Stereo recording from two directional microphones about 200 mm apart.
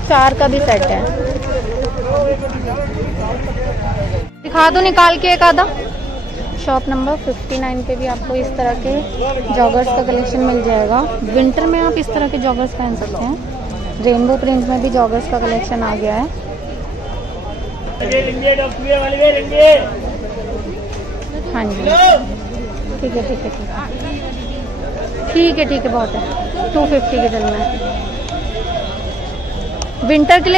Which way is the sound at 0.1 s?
10° left (ahead or behind).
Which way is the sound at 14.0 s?
15° right (ahead or behind).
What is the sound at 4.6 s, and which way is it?
Speech, centre (ahead or behind).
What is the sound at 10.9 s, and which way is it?
Speech, 30° right (ahead or behind).